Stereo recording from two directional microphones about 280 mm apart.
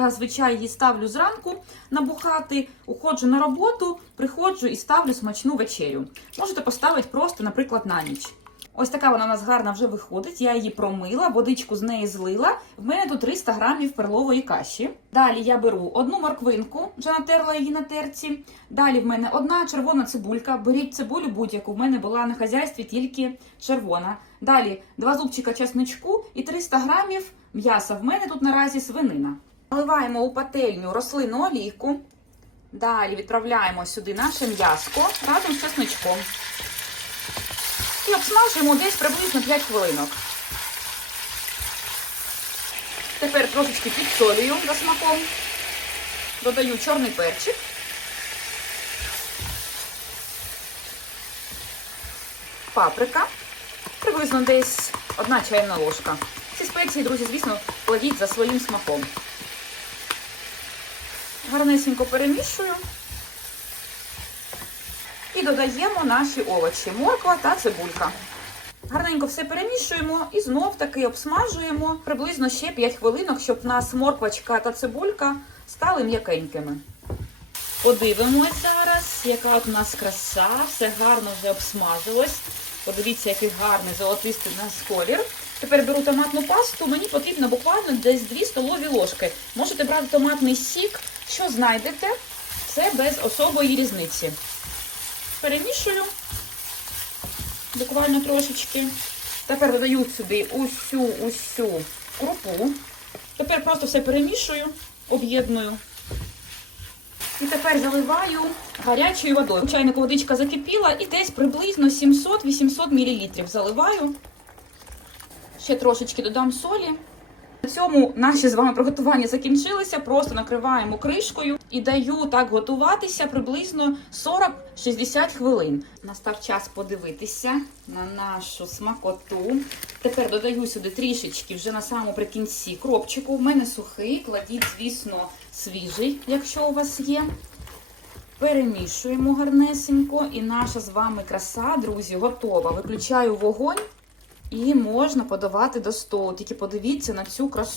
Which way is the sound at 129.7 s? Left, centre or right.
Left.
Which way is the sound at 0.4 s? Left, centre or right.
Centre.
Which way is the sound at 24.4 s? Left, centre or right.
Left.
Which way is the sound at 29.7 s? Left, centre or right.
Centre.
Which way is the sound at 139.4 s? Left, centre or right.
Left.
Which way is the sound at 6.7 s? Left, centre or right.
Centre.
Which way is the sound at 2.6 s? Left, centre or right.
Centre.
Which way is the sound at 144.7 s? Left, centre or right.
Centre.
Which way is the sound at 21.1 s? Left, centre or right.
Left.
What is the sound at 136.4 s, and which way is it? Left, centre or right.
Speech, centre.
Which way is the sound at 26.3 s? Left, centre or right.
Left.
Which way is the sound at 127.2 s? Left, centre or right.
Left.